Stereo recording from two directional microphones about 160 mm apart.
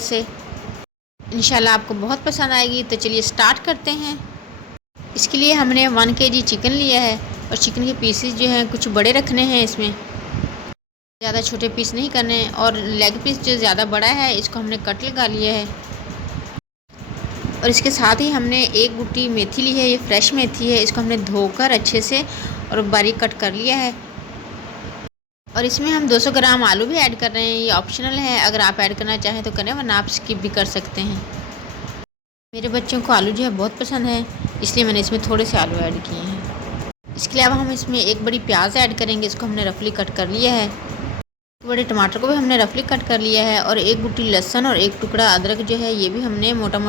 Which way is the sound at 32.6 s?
25° left (ahead or behind).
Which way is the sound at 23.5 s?
15° left (ahead or behind).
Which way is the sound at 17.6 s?
20° left (ahead or behind).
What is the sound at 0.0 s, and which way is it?
Speech, 25° left (ahead or behind).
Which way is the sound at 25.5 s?
20° left (ahead or behind).